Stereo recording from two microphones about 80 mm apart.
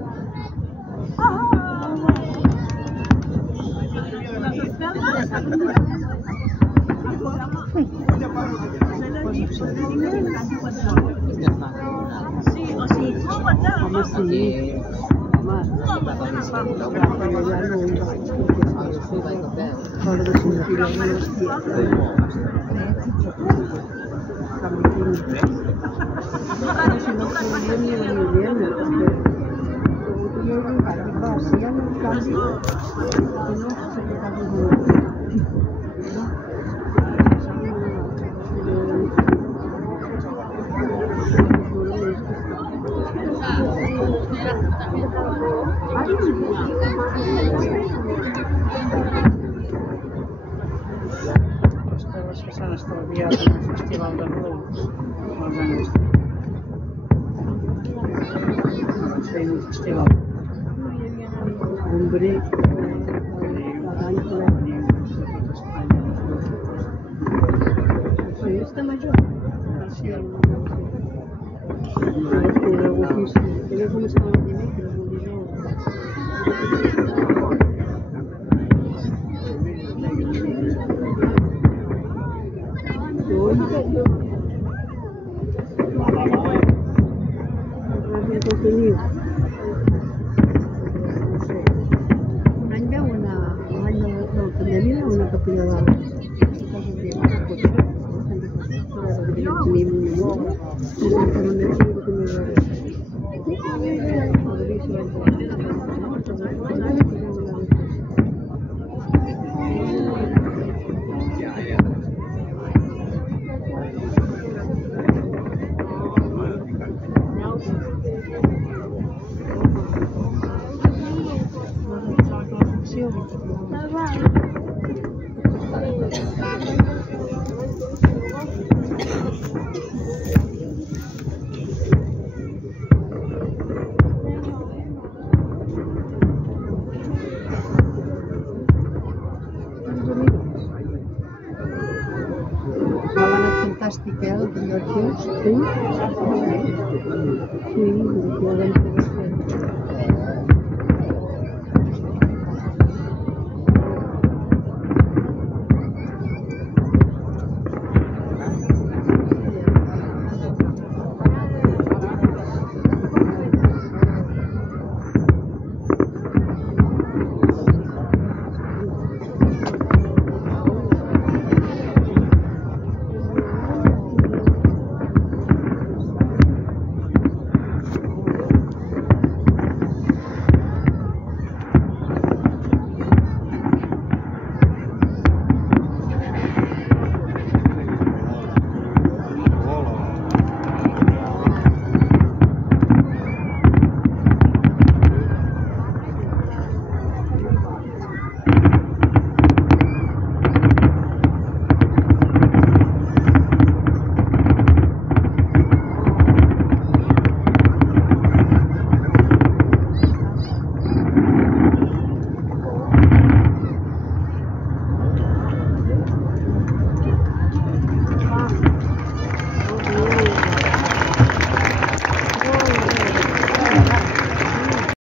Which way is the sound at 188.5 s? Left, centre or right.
Centre.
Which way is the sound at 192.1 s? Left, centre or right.
Centre.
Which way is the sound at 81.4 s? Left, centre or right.
Centre.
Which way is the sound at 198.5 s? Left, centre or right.
Centre.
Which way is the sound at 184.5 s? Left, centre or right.
Centre.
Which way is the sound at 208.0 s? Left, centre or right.
Centre.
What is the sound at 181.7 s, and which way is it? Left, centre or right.
Fireworks, centre.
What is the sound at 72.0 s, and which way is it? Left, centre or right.
Speech, centre.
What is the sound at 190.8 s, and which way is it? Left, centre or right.
Fireworks, centre.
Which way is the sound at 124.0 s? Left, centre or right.
Right.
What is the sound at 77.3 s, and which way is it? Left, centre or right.
Music, centre.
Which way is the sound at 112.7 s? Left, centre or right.
Centre.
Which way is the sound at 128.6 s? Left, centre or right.
Centre.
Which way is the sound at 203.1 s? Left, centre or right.
Centre.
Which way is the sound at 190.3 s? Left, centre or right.
Centre.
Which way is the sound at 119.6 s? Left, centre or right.
Centre.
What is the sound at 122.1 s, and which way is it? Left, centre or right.
Music, centre.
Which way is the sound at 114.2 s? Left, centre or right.
Centre.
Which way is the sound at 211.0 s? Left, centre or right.
Centre.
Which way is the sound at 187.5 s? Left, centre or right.
Centre.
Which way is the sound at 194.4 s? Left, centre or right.
Centre.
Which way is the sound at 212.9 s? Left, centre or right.
Centre.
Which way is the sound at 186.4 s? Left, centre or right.
Centre.